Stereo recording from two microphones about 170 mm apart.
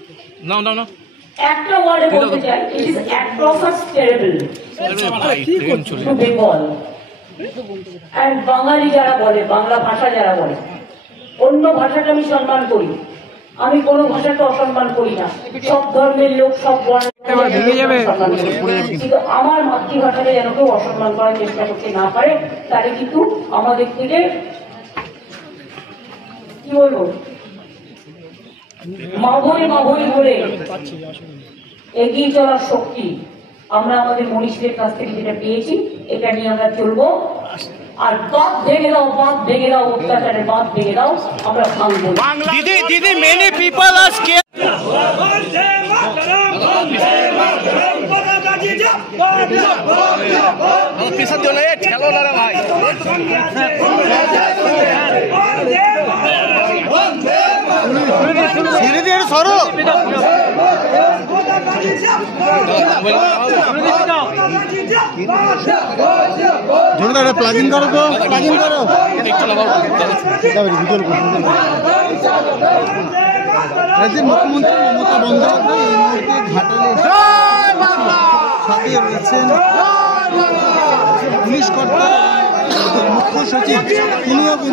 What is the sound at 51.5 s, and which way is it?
A man's voice, 50° left (ahead or behind).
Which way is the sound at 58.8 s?
5° left (ahead or behind).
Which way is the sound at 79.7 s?
25° right (ahead or behind).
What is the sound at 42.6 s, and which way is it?
Speech, 40° left (ahead or behind).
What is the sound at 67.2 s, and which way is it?
A man's voice, centre (ahead or behind).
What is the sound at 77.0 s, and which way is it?
Speech, 15° right (ahead or behind).